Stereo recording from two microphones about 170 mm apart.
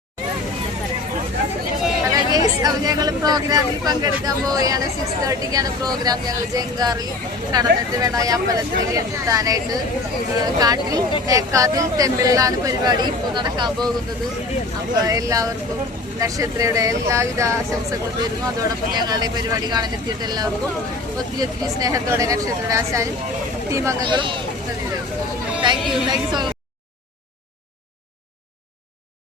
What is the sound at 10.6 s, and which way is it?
Speech, 20° right (ahead or behind).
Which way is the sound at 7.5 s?
20° right (ahead or behind).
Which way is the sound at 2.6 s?
20° right (ahead or behind).